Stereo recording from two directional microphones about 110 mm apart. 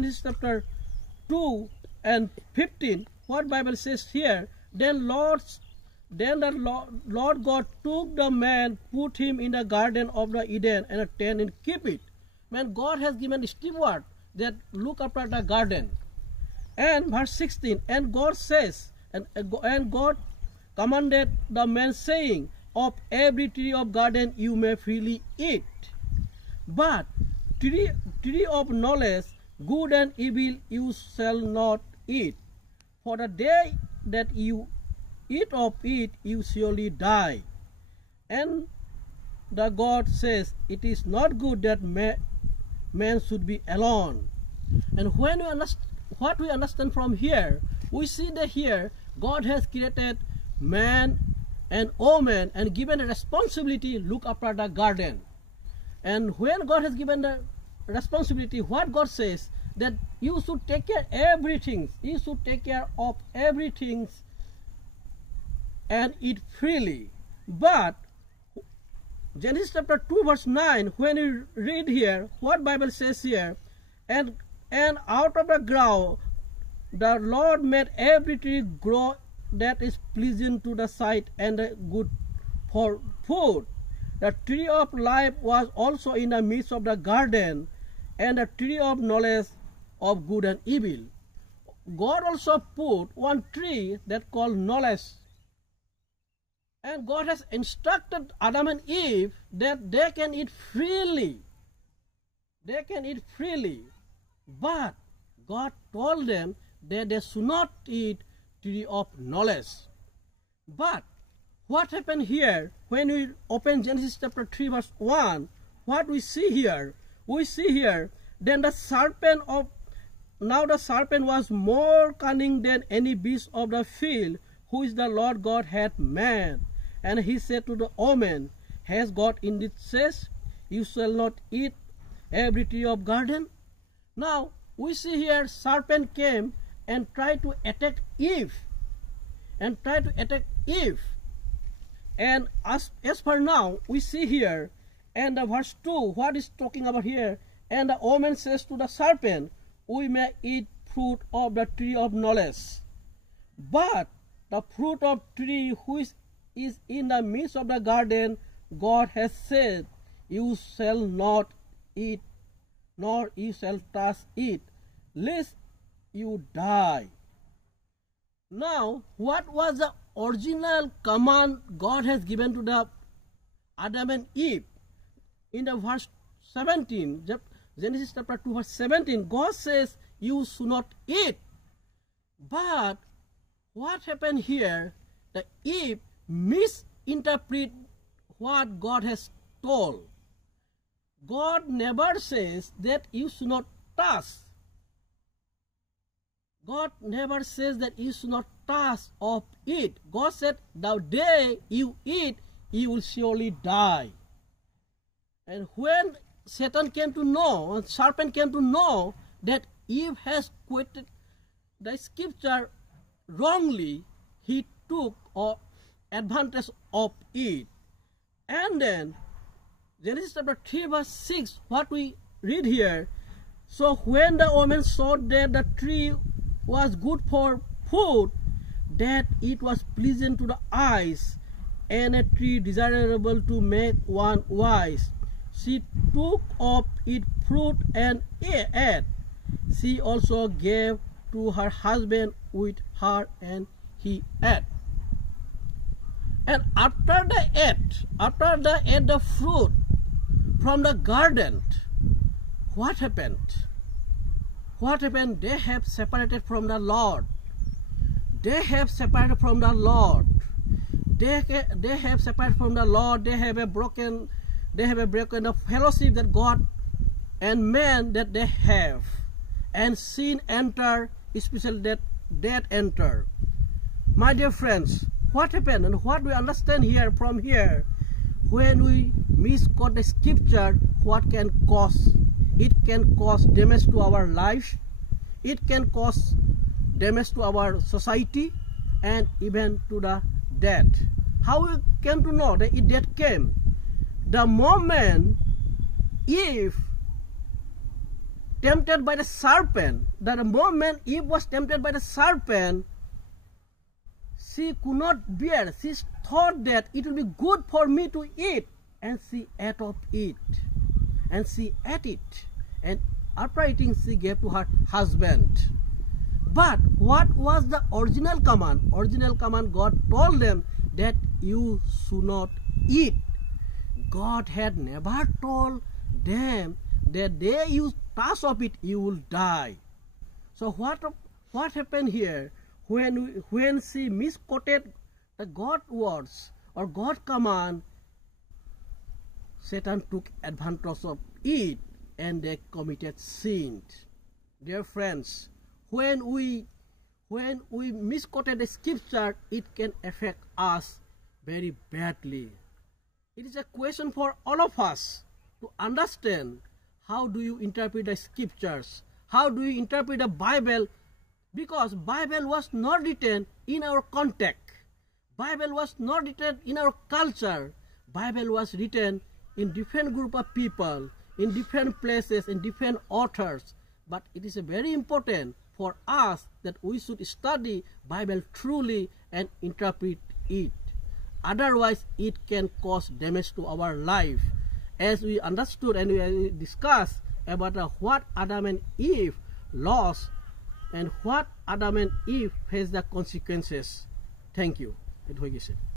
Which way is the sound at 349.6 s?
30° left (ahead or behind).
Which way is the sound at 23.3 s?
40° left (ahead or behind).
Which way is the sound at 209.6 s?
50° left (ahead or behind).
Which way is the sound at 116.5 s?
35° left (ahead or behind).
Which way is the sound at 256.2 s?
35° left (ahead or behind).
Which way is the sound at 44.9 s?
45° left (ahead or behind).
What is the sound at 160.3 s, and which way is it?
Speech, 40° left (ahead or behind).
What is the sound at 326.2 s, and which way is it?
Speech, 30° left (ahead or behind).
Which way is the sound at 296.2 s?
20° left (ahead or behind).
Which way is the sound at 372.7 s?
35° left (ahead or behind).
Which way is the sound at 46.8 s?
45° left (ahead or behind).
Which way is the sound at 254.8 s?
35° left (ahead or behind).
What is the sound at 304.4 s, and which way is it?
Speech, 25° left (ahead or behind).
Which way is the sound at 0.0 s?
35° left (ahead or behind).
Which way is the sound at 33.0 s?
40° left (ahead or behind).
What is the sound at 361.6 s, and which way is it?
A man's voice, 35° left (ahead or behind).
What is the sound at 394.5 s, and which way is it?
Speech, 20° left (ahead or behind).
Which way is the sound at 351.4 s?
30° left (ahead or behind).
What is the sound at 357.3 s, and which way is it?
A man's voice, 30° left (ahead or behind).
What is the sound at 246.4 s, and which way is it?
Speech, 45° left (ahead or behind).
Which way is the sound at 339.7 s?
30° left (ahead or behind).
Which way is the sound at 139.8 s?
40° left (ahead or behind).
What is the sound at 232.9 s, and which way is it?
Speech, 45° left (ahead or behind).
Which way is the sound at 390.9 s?
15° left (ahead or behind).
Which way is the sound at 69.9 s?
35° left (ahead or behind).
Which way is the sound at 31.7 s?
35° left (ahead or behind).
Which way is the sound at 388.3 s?
20° left (ahead or behind).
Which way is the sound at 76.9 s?
40° left (ahead or behind).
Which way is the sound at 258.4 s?
30° left (ahead or behind).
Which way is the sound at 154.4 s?
40° left (ahead or behind).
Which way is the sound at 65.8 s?
40° left (ahead or behind).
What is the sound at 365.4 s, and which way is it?
A man's voice, 30° left (ahead or behind).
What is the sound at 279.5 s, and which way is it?
Speech, 30° left (ahead or behind).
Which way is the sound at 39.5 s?
40° left (ahead or behind).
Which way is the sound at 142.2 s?
40° left (ahead or behind).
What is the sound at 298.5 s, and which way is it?
Speech, 25° left (ahead or behind).